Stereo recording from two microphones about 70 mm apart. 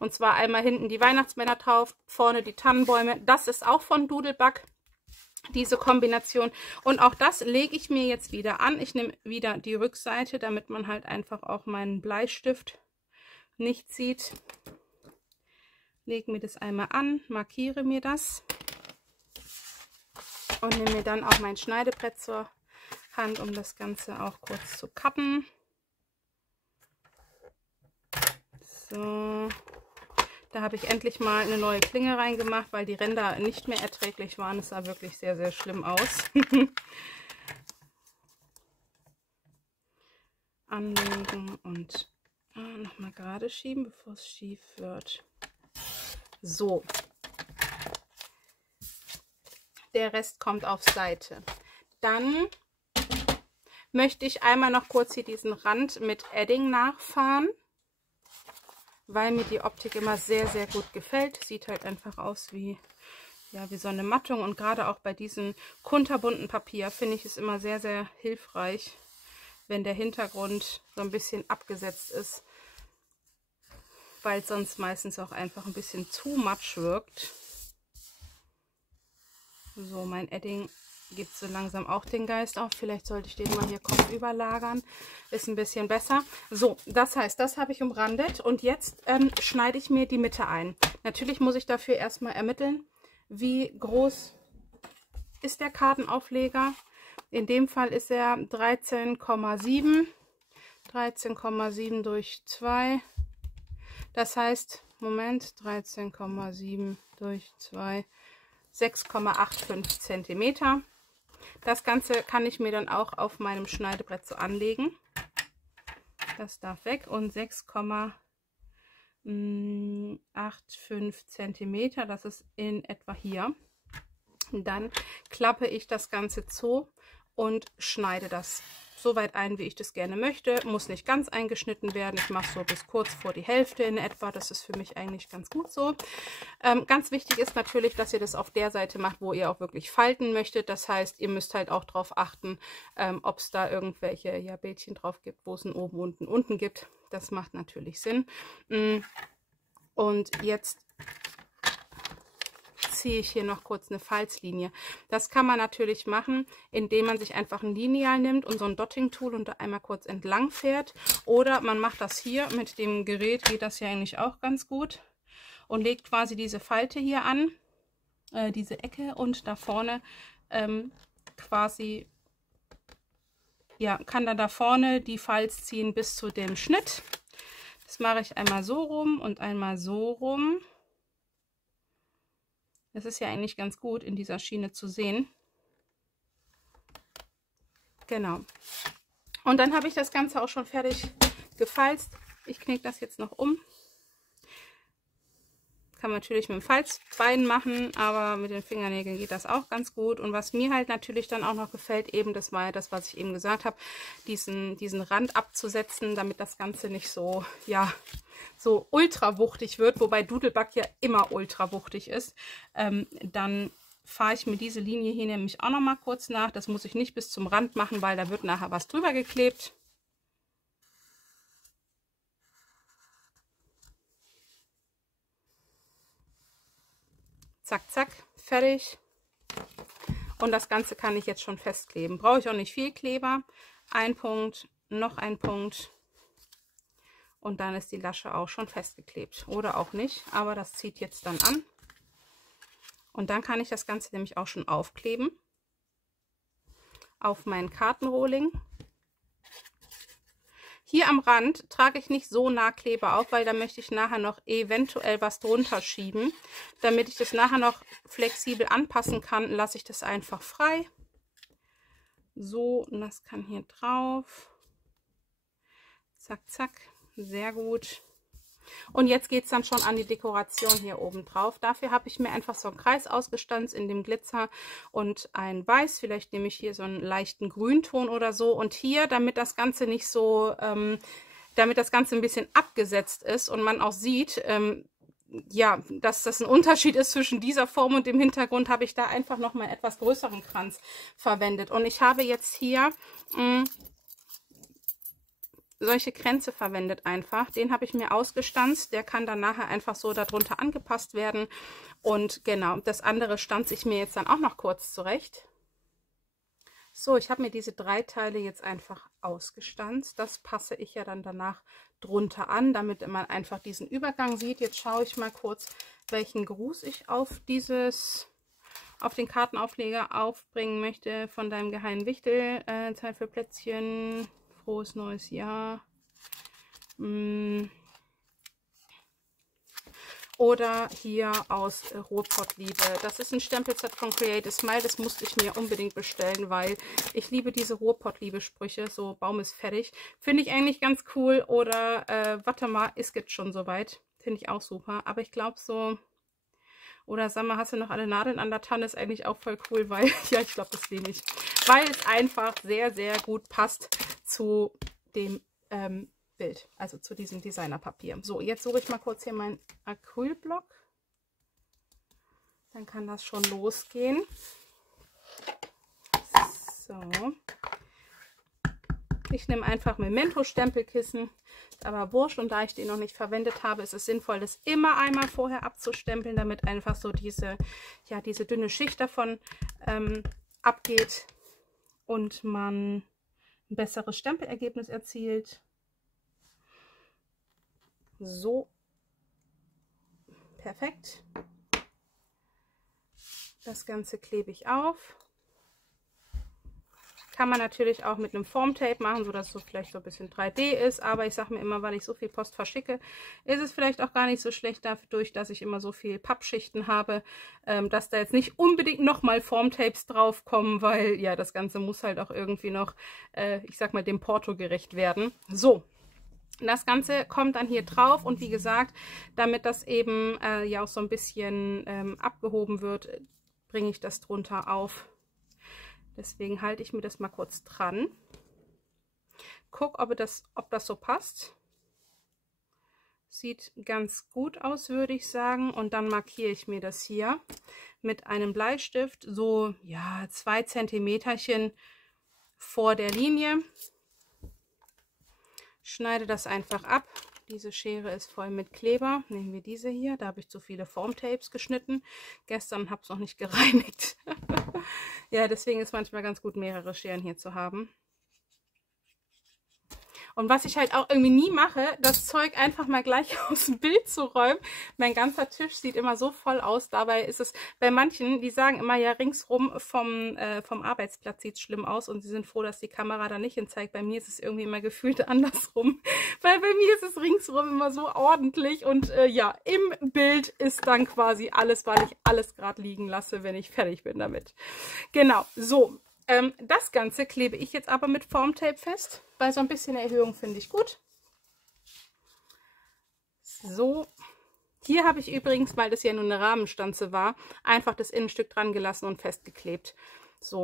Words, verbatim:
Und zwar einmal hinten die Weihnachtsmänner drauf, vorne die Tannenbäume. Das ist auch von Doodlebug, diese Kombination. Und auch das lege ich mir jetzt wieder an. Ich nehme wieder die Rückseite, damit man halt einfach auch meinen Bleistift nicht sieht. Lege mir das einmal an, markiere mir das und nehme mir dann auch mein Schneidebrett zur Hand, um das Ganze auch kurz zu cutten. So, da habe ich endlich mal eine neue Klinge reingemacht, weil die Ränder nicht mehr erträglich waren. Es sah wirklich sehr, sehr schlimm aus. Anlegen und ah, nochmal gerade schieben, bevor es schief wird. So, der Rest kommt auf Seite. Dann möchte ich einmal noch kurz hier diesen Rand mit Edding nachfahren, weil mir die Optik immer sehr, sehr gut gefällt. Sieht halt einfach aus wie, ja, wie so eine Mattung. Und gerade auch bei diesem kunterbunten Papier finde ich es immer sehr, sehr hilfreich, wenn der Hintergrund so ein bisschen abgesetzt ist, weil sonst meistens auch einfach ein bisschen zu matsch wirkt. So, mein Edding gibt so langsam auch den Geist auf. Vielleicht sollte ich den mal hier kopfüber lagern. Ist ein bisschen besser. So, das heißt, das habe ich umrandet. Und jetzt ähm, schneide ich mir die Mitte ein. Natürlich muss ich dafür erstmal ermitteln, wie groß ist der Kartenaufleger. In dem Fall ist er dreizehn Komma sieben. dreizehn Komma sieben durch zwei. Das heißt, Moment, dreizehn Komma sieben durch zwei, sechs Komma fünfundachtzig Zentimeter. Das Ganze kann ich mir dann auch auf meinem Schneidebrett so anlegen. Das darf weg. Und sechs Komma fünfundachtzig Zentimeter, das ist in etwa hier. Dann klappe ich das Ganze zu und schneide das so weit ein, wie ich das gerne möchte. Muss nicht ganz eingeschnitten werden. Ich mache so bis kurz vor die Hälfte in etwa. Das ist für mich eigentlich ganz gut so. Ähm, ganz wichtig ist natürlich, dass ihr das auf der Seite macht, wo ihr auch wirklich falten möchtet. Das heißt, ihr müsst halt auch darauf achten, ähm, ob es da irgendwelche ja, Bildchen drauf gibt, wo es ein oben, unten, unten gibt. Das macht natürlich Sinn. Und jetzt ziehe ich hier noch kurz eine Falzlinie. Das kann man natürlich machen, indem man sich einfach ein Lineal nimmt und so ein Dotting-Tool und da einmal kurz entlang fährt. Oder man macht das hier mit dem Gerät, geht das ja eigentlich auch ganz gut. Und legt quasi diese Falte hier an, äh, diese Ecke und da vorne ähm, quasi, ja, kann dann da vorne die Falz ziehen bis zu dem Schnitt. Das mache ich einmal so rum und einmal so rum. Das ist ja eigentlich ganz gut in dieser Schiene zu sehen. Genau. Und dann habe ich das Ganze auch schon fertig gefalzt. Ich knicke das jetzt noch um. Kann man natürlich mit dem Falzbein machen, aber mit den Fingernägeln geht das auch ganz gut. Und was mir halt natürlich dann auch noch gefällt, eben, das war ja das, was ich eben gesagt habe, diesen, diesen Rand abzusetzen, damit das Ganze nicht so, ja, so ultra wuchtig wird, wobei Doodlebug ja immer ultra wuchtig ist. Ähm, dann fahre ich mir diese Linie hier nämlich auch noch mal kurz nach. Das muss ich nicht bis zum Rand machen, weil da wird nachher was drüber geklebt. Zack, zack, fertig. Und das Ganze kann ich jetzt schon festkleben. Brauche ich auch nicht viel Kleber. Ein Punkt, noch ein Punkt. Und dann ist die Lasche auch schon festgeklebt. Oder auch nicht, aber das zieht jetzt dann an. Und dann kann ich das Ganze nämlich auch schon aufkleben. Auf meinen Kartenrohling. Hier am Rand trage ich nicht so nah Kleber auf, weil da möchte ich nachher noch eventuell was drunter schieben. Damit ich das nachher noch flexibel anpassen kann, lasse ich das einfach frei. So, und das kann hier drauf. Zack, zack. Sehr gut. Und jetzt geht es dann schon an die Dekoration hier oben drauf. Dafür habe ich mir einfach so einen Kreis ausgestanzt in dem Glitzer und ein Weiß. Vielleicht nehme ich hier so einen leichten Grünton oder so. Und hier, damit das Ganze nicht so, ähm, damit das Ganze ein bisschen abgesetzt ist und man auch sieht, ähm, ja, dass das ein Unterschied ist zwischen dieser Form und dem Hintergrund, habe ich da einfach noch mal einen etwas größeren Kranz verwendet. Und ich habe jetzt hier mh, solche Kränze verwendet einfach. Den habe ich mir ausgestanzt. Der kann dann nachher einfach so darunter angepasst werden. Und genau, das andere stanze ich mir jetzt dann auch noch kurz zurecht. So, ich habe mir diese drei Teile jetzt einfach ausgestanzt. Das passe ich ja dann danach drunter an, damit man einfach diesen Übergang sieht. Jetzt schaue ich mal kurz, welchen Gruß ich auf dieses... auf den Kartenaufleger aufbringen möchte von deinem geheimen Wichtel. Äh, Zeit für Plätzchen... Frohes neues Jahr. Oder hier aus Ruhrpottliebe. Das ist ein Stempelset von Create a Smile. Das musste ich mir unbedingt bestellen, weil ich liebe diese Ruhrpottliebe-Sprüche. So, Baum ist fertig. Finde ich eigentlich ganz cool. Oder, äh, warte mal, ist jetzt schon soweit. Finde ich auch super. Aber ich glaube so... Oder sag mal, hast du noch alle Nadeln an der Tanne? Ist eigentlich auch voll cool, weil... ja, ich glaube, das nehme ich. Weil es einfach sehr, sehr gut passt zu dem ähm, Bild, also zu diesem Designerpapier. So, jetzt suche ich mal kurz hier meinen Acrylblock. Dann kann das schon losgehen. So. Ich nehme einfach Memento-Stempelkissen, ist aber wurscht, und da ich den noch nicht verwendet habe, ist es sinnvoll, das immer einmal vorher abzustempeln, damit einfach so diese, ja, diese dünne Schicht davon ähm, abgeht und man ein besseres Stempelergebnis erzielt. So. Perfekt. Das Ganze klebe ich auf. Kann man natürlich auch mit einem Formtape machen, sodass es so vielleicht so ein bisschen drei D ist. Aber ich sage mir immer, weil ich so viel Post verschicke, ist es vielleicht auch gar nicht so schlecht dadurch, dass ich immer so viel Pappschichten habe, ähm, dass da jetzt nicht unbedingt nochmal Formtapes drauf kommen, weil ja, das Ganze muss halt auch irgendwie noch, äh, ich sag mal, dem Porto gerecht werden. So. Das Ganze kommt dann hier drauf und wie gesagt, damit das eben äh, ja auch so ein bisschen ähm, abgehoben wird, bringe ich das drunter auf. Deswegen halte ich mir das mal kurz dran. Guck, ob das, ob das so passt. Sieht ganz gut aus, würde ich sagen. Und dann markiere ich mir das hier mit einem Bleistift so, ja, zwei Zentimeterchen vor der Linie. Schneide das einfach ab. Diese Schere ist voll mit Kleber. Nehmen wir diese hier. Da habe ich zu viele Formtapes geschnitten. Gestern habe ich es noch nicht gereinigt. Ja, deswegen ist manchmal ganz gut, mehrere Scheren hier zu haben. Und was ich halt auch irgendwie nie mache, das Zeug einfach mal gleich aus dem Bild zu räumen. Mein ganzer Tisch sieht immer so voll aus. Dabei ist es bei manchen, die sagen immer, ja, ringsrum vom, äh, vom Arbeitsplatz sieht es schlimm aus und sie sind froh, dass die Kamera da nicht hinzeigt. Bei mir ist es irgendwie immer gefühlt andersrum. Weil bei mir ist es ringsrum immer so ordentlich und äh, ja, im Bild ist dann quasi alles, weil ich alles gerade liegen lasse, wenn ich fertig bin damit. Genau, so. Ähm, das Ganze klebe ich jetzt aber mit Formtape fest, weil so ein bisschen Erhöhung finde ich gut. So. Hier habe ich übrigens, weil das ja nur eine Rahmenstanze war, einfach das Innenstück dran gelassen und festgeklebt. So.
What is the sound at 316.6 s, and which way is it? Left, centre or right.
Speech, right.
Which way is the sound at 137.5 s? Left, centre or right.
Right.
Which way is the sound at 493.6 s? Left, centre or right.
Right.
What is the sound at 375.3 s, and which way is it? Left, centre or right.
Speech, centre.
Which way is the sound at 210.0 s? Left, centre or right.
Right.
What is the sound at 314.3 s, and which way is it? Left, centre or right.
Speech, left.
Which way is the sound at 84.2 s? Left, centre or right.
Right.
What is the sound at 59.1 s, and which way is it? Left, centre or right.
Speech, right.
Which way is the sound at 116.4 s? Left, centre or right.
Centre.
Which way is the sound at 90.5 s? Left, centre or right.
Right.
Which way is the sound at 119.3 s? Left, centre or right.
Right.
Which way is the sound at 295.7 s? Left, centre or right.
Centre.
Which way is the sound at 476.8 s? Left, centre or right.
Right.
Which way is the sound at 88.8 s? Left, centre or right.
Right.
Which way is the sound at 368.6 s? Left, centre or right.
Left.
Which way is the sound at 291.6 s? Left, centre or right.
Right.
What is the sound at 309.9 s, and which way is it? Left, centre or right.
Speech, right.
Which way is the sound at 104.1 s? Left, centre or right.
Centre.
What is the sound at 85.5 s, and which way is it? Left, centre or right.
Speech, centre.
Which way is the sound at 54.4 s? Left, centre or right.
Right.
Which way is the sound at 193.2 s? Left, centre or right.
Centre.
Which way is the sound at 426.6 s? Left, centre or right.
Centre.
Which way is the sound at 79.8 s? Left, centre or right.
Centre.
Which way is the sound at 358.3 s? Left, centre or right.
Centre.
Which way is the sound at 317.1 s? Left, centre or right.
Right.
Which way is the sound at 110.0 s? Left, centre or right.
Centre.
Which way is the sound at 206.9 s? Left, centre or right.
Centre.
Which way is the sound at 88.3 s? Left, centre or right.
Right.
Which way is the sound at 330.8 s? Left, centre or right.
Right.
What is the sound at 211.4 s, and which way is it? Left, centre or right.
Speech, centre.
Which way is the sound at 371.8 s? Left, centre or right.
Right.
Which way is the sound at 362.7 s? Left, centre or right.
Right.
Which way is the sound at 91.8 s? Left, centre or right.
Centre.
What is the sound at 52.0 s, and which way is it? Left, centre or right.
Speech, right.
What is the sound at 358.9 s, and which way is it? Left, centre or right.
Speech, left.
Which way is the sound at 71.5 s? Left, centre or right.
Right.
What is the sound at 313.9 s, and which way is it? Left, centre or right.
Speech, centre.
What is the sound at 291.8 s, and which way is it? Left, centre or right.
Speech, right.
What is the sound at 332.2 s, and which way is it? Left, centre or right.
Speech, centre.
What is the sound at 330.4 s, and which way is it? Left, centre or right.
Speech, centre.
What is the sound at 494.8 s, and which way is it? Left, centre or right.
Speech, right.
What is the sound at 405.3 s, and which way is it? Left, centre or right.
Speech, right.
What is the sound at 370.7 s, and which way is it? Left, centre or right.
Speech, right.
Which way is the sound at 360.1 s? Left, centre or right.
Centre.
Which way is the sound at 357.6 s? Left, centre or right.
Left.